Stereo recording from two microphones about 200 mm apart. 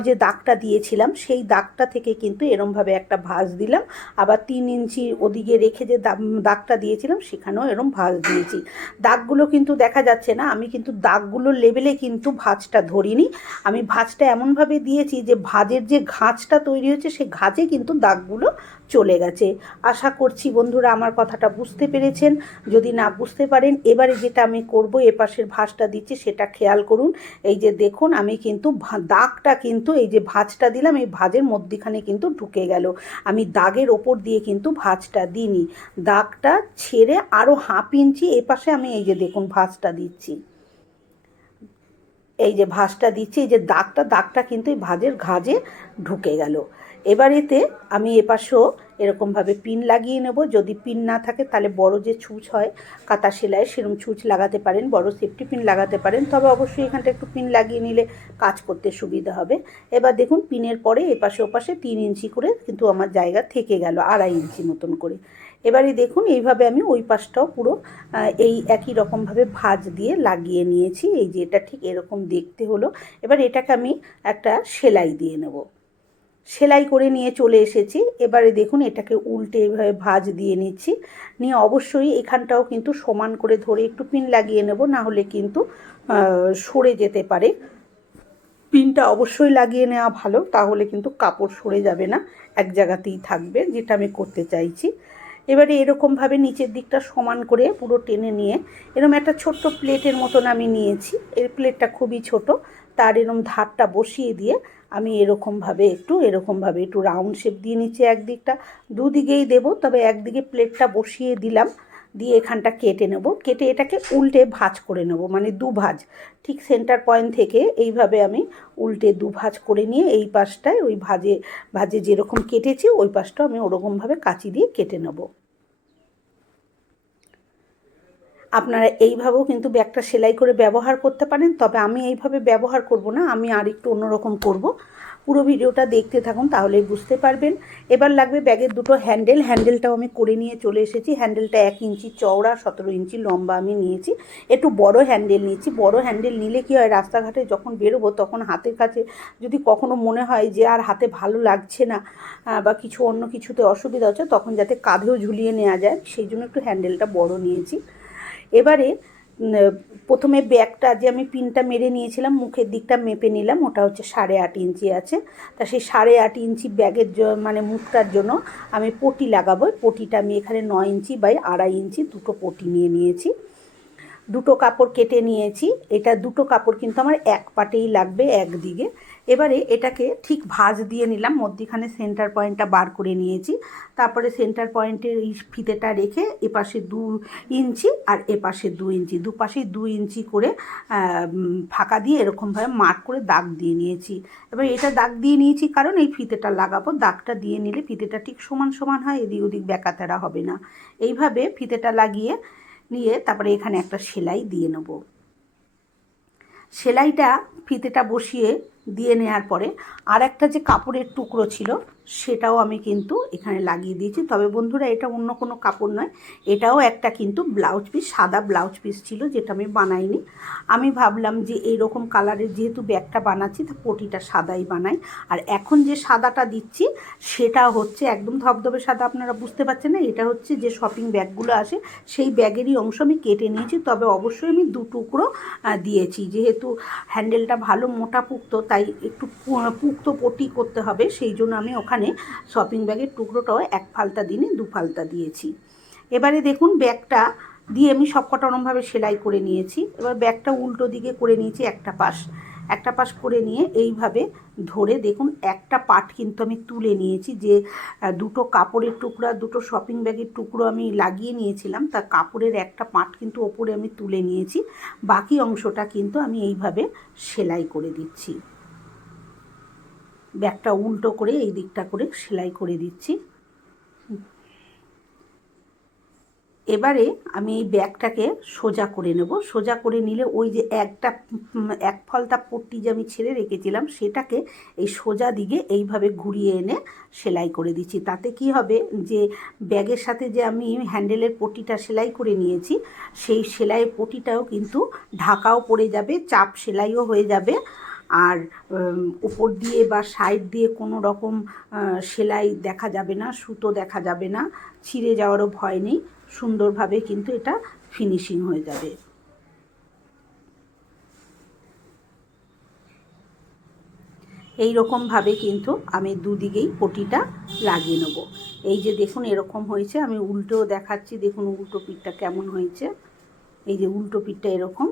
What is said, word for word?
যে দাগটা দিয়েছিলাম সেই দাগটা থেকে কিন্তু এরমভাবে একটা ভাঁজ দিলাম, আবার তিন ইঞ্চি ওদিকে রেখে যে দাগটা দিয়েছিলাম সেখানেও এরম ভাঁজ দিয়েছি। দাগগুলো কিন্তু দেখা যাচ্ছে না, আমি কিন্তু দাগগুলোর লেভেলে কিন্তু ভাঁজটা ধরিনি, আমি ভাঁজটা এমনভাবে দিয়েছি যে ভাঁজের যে ঘাঁচটা তৈরি হচ্ছে সেই ঘাঁচে কিন্তু দাগগুলো চলে গেছে। আশা করছি বন্ধুরা আমার কথাটা বুঝতে পেরেছেন। যদি না বুঝতে পারেন এবারে যেটা আমি করব, এপাশের ভাঁজটা দিচ্ছি সেটা খেয়াল করুন। এই যে দেখুন আমি কিন্তু দাগটা কিন্তু এই যে ভাঁজটা দিলাম এই ভাঁজের মধ্যখানে কিন্তু ঢুকে গেল, আমি দাগের ওপর দিয়ে কিন্তু ভাঁজটা দিইনি, দাগটা ছেড়ে আরও হাফ ইঞ্চি এপাশে আমি এই যে দেখুন ভাঁজটা দিচ্ছি, এই যে ভাঁজটা দিচ্ছি, এই যে দাগটা দাগটা কিন্তু এই ভাঁজের ঘাজে ঢুকে গেল। এবার এতে আমি এপাশেও এরকমভাবে পিন লাগিয়ে নেব। যদি পিন না থাকে তাহলে বড় যে ছুঁচ হয় কাঁথা সেলাই সেরকম ছুঁচ লাগাতে পারেন, বড় সেফটি পিন লাগাতে পারেন, তবে অবশ্যই এখানটা একটু পিন লাগিয়ে নিলে কাজ করতে সুবিধা হবে। এবার দেখুন পিনের পরে এপাশে ওপাশে তিন ইঞ্চি করে কিন্তু আমার জায়গা থেকে গেল, আড়াই ইঞ্চি মতন করে। এবারে দেখুন এইভাবে আমি ওই পাশটাও পুরো এই একই রকমভাবে ভাঁজ দিয়ে লাগিয়ে নিয়েছি। এই যে এটা ঠিক এরকম দেখতে হলো। এবার এটাকে আমি একটা সেলাই দিয়ে নেব, সেলাই করে নিয়ে চলে এসেছি। এবারে দেখুন এটাকে উল্টে এইভাবে ভাঁজ দিয়ে নিচ্ছি, নিয়ে অবশ্যই এখানটাও কিন্তু সমান করে ধরে একটু পিন লাগিয়ে নেব, না হলে কিন্তু সরে যেতে পারে। পিনটা অবশ্যই লাগিয়ে নেওয়া ভালো, তাহলে কিন্তু কাপড় সরে যাবে না, এক জায়গাতেই থাকবে, যেটা আমি করতে চাইছি। এবারে এরকমভাবে নিচের দিকটা সমান করে পুরো টেনে নিয়ে এরকম একটা ছোট্ট প্লেটের মতন আমি নিয়েছি, এর প্লেটটা খুবই ছোট, তার এরকম ধারটা বসিয়ে দিয়ে আমি এরকমভাবে একটু এরকমভাবে একটু রাউন্ড শেপ দিয়ে নিচ্ছি। একদিকটা দুদিকেই দেব, তবে একদিকে প্লেটটা বসিয়ে দিলাম, দিয়ে এখানটা কেটে নেব, কেটে এটাকে উল্টে ভাঁজ করে নেব, মানে দু ভাঁজ, ঠিক সেন্টার পয়েন্ট থেকে এইভাবে আমি উল্টে দু ভাঁজ করে নিয়ে এই পাশটায় ওই ভাঁজে ভাঁজে যেরকম কেটেছি ওই পাশটা আমি ওরকমভাবে কাঁচি দিয়ে কেটে নেব। আপনারা এইভাবেও কিন্তু ব্যাগটা সেলাই করে ব্যবহার করতে পারেন, তবে আমি এইভাবে ব্যবহার করব না, আমি আর একটু অন্যরকম করব। পুরো ভিডিওটা দেখতে থাকুন তাহলেই বুঝতে পারবেন। এবার লাগবে ব্যাগের দুটো হ্যান্ডেল, হ্যান্ডেলটাও আমি করে নিয়ে চলে এসেছি। হ্যান্ডেলটা এক ইঞ্চি চওড়া, সতেরো ইঞ্চি লম্বা আমি নিয়েছি, একটু বড় হ্যান্ডেল নিয়েছি। বড় হ্যান্ডেল নিলে কি হয়, রাস্তাঘাটে যখন বেরোবো তখন হাতের কাছে যদি কখনো মনে হয় যে আর হাতে ভালো লাগছে না বা কিছু অন্য কিছুতে অসুবিধা হচ্ছে, তখন যাতে কাঁধেও ঝুলিয়ে নেওয়া যায়, সেই জন্য একটু হ্যান্ডেলটা বড় নিয়েছি। এবারে প্রথমে ব্যাগটা যে আমি পিনটা মেরে নিয়েছিলাম মুখের দিকটা মেপে নিলাম, ওটা হচ্ছে সাড়ে আট ইঞ্চি আছে। তা সেই সাড়ে আট ইঞ্চি ব্যাগের মানে মুখটার জন্য আমি পটি লাগাবো। পটিটা আমি এখানে নয় ইঞ্চি বাই আড়াই ইঞ্চি দুটো পটি নিয়ে নিয়েছি। দুটো কাপড় কেটে নিয়েছি, এটা দুটো কাপড় কিন্তু আমার এক পাটেই লাগবে একদিকে। এবারে এটাকে ঠিক ভাঁজ দিয়ে নিলাম, মধ্যিখানে সেন্টার পয়েন্টটা বার করে নিয়েছি। তারপরে সেন্টার পয়েন্টের এই ফিতেটা রেখে এপাশে দু ইঞ্চি আর এপাশে দু ইঞ্চি দুপাশে দু ইঞ্চি করে ফাঁকা দিয়ে এরকমভাবে মার্ক করে দাগ দিয়ে নিয়েছি। এবার এটা দাগ দিয়ে নিয়েছি কারণ এই ফিতেটা লাগাবো, দাগটা দিয়ে নিলে ফিতেটা ঠিক সমান সমান হয়, এদিক ওদিক ব্যাকাতেরা হবে না। এইভাবে ফিতেটা লাগিয়ে নিয়ে তারপরে এখানে একটা সেলাই দিয়ে নেব। সেলাইটা ফিতেটা বসিয়ে দিয়ে নেওয়ার পরে আর একটা যে কাপড়ের টুকরো ছিল সেটাও আমি কিন্তু এখানে লাগিয়ে দিয়েছি। তবে বন্ধুরা এটা অন্য কোনো কাপড় নয়, এটাও একটা কিন্তু ব্লাউজ পিস, সাদা ব্লাউজ পিস ছিল যেটা আমি বানাইনি। আমি ভাবলাম যে এইরকম কালারের যেহেতু ব্যাগটা বানাচ্ছি তা পটিটা সাদাই বানাই। আর এখন যে সাদাটা দিচ্ছি সেটা হচ্ছে একদম ধবধবে সাদা, আপনারা বুঝতে পারছেন না, এটা হচ্ছে যে শপিং ব্যাগগুলো আসে সেই ব্যাগেরই অংশ আমি কেটে নিয়েছি। তবে অবশ্যই আমি দু টুকরো দিয়েছি, যেহেতু হ্যান্ডেলটা ভালো মোটা পুক্ত তাই একটু পুক্ত পটি করতে হবে, সেই জন্য আমি ওখানে শপিং ব্যাগের টুকরোটাও এক ফালতা দিনে দু ফালতা দিয়েছি। এবারে দেখুন ব্যাগটা দিয়ে আমি সবকটা ওরমভাবে সেলাই করে নিয়েছি। এবার ব্যাগটা উল্টো দিকে করে নিয়েছি, একটা পাশ একটা পাশ করে নিয়ে এইভাবে ধরে দেখুন একটা পার্ট কিন্তু আমি তুলে নিয়েছি। যে দুটো কাপড়ের টুকরা দুটো শপিং ব্যাগের টুকরো আমি লাগিয়ে নিয়েছিলাম তার কাপড়ের একটা পার্ট কিন্তু ওপরে আমি তুলে নিয়েছি, বাকি অংশটা কিন্তু আমি এইভাবে সেলাই করে দিচ্ছি। ব্যাগটা উল্টো করে এই দিকটা করে সেলাই করে দিচ্ছি। এবারে আমি এই ব্যাগটাকে সোজা করে নেব। সোজা করে নিলে ওই যে একটা এক ফলতা পট্টি যে আমি ছেড়ে রেখেছিলাম সেটাকে এই সোজা দিকে এইভাবে ঘুরিয়ে এনে সেলাই করে দিচ্ছি। তাতে কি হবে যে ব্যাগের সাথে যে আমি হ্যান্ডেলের পট্টিটা সেলাই করে নিয়েছি সেই সেলাইয়ের পট্টিটাও কিন্তু ঢাকাও পড়ে যাবে, চাপ সেলাইও হয়ে যাবে, আর উপর দিয়ে বা সাইড দিয়ে কোনো রকম সেলাই দেখা যাবে না, সুতো দেখা যাবে না, ছিঁড়ে যাওয়ারও ভয় নেই, সুন্দরভাবে কিন্তু এটা ফিনিশিং হয়ে যাবে। এই রকমভাবে কিন্তু আমি দুদিকেই পটিটা লাগিয়ে নেব। এই যে দেখুন এরকম হয়েছে, আমি উল্টোও দেখাচ্ছি, দেখুন উল্টো পিঠটা কেমন হয়েছে। এই যে উল্টো পিঠটা এরকম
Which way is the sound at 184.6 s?
Centre (ahead or behind).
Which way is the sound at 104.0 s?
45° left (ahead or behind).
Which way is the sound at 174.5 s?
5° left (ahead or behind).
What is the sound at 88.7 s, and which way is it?
A woman's voice, 10° left (ahead or behind).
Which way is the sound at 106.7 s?
40° left (ahead or behind).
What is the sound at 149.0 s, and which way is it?
Speech, 5° left (ahead or behind).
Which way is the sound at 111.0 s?
40° left (ahead or behind).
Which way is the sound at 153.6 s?
45° left (ahead or behind).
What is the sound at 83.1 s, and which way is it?
Speech, 25° left (ahead or behind).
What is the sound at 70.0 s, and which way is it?
A woman's voice, 10° left (ahead or behind).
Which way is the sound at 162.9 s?
5° left (ahead or behind).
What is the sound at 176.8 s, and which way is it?
A woman's voice, 5° left (ahead or behind).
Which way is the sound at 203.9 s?
10° left (ahead or behind).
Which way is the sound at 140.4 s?
5° left (ahead or behind).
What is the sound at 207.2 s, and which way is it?
Speech, 10° left (ahead or behind).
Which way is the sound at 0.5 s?
5° left (ahead or behind).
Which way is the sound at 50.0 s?
5° left (ahead or behind).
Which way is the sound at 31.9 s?
5° left (ahead or behind).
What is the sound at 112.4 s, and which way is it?
A woman's voice, 5° left (ahead or behind).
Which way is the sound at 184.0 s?
15° left (ahead or behind).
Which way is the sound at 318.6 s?
Centre (ahead or behind).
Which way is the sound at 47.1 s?
5° left (ahead or behind).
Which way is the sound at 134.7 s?
10° right (ahead or behind).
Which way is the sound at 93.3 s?
5° left (ahead or behind).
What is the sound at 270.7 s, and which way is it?
A woman's voice, 10° left (ahead or behind).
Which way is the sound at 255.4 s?
10° left (ahead or behind).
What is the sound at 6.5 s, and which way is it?
A woman's voice, 5° left (ahead or behind).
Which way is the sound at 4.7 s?
40° left (ahead or behind).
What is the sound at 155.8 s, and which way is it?
Speech, 10° left (ahead or behind).